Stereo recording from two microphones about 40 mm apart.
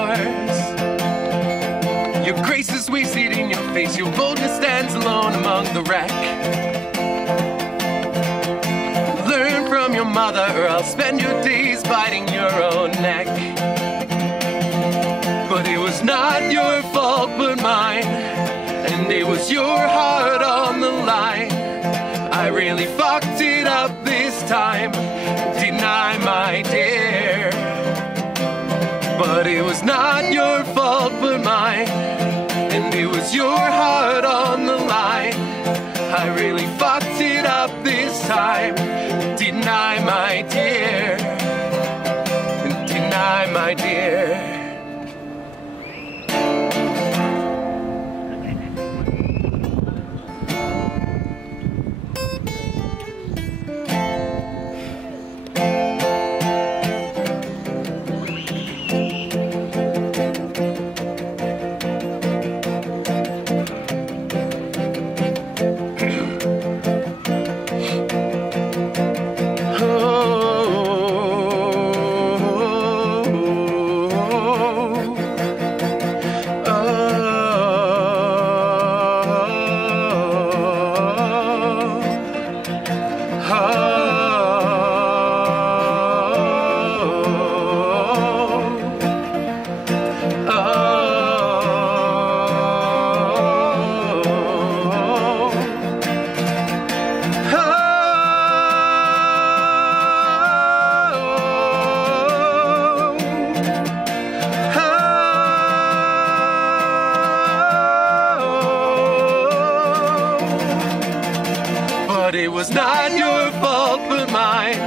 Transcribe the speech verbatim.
Your grace is wasted in your face, your boldness stands alone among the wreck. Learn from your mother, or I'll spend your days biting your own neck. But it was not your fault but mine, and it was your heart on the line. I really fucked it up this time, didn't I, my dear? But it was not your fault but mine, and it was your heart on the line. I really fucked it up this time, didn't I, my dear? Didn't I, my dear? But it was not your fault but mine.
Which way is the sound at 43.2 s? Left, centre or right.
Right.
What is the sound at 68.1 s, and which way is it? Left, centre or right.
Music, centre.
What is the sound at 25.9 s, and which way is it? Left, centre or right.
Music, right.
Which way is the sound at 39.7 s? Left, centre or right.
Right.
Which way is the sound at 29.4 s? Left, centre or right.
Centre.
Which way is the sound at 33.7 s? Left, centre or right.
Right.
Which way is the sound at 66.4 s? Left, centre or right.
Left.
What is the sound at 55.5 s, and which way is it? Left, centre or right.
Music, centre.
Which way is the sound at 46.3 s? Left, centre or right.
Centre.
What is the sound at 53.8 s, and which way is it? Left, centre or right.
Music, centre.